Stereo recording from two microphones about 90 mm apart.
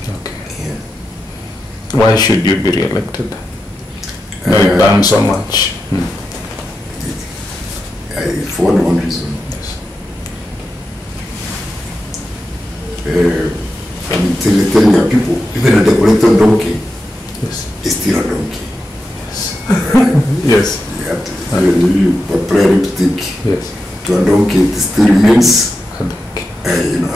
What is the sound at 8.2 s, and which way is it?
A man's voice, 5° right (ahead or behind).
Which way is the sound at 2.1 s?
50° left (ahead or behind).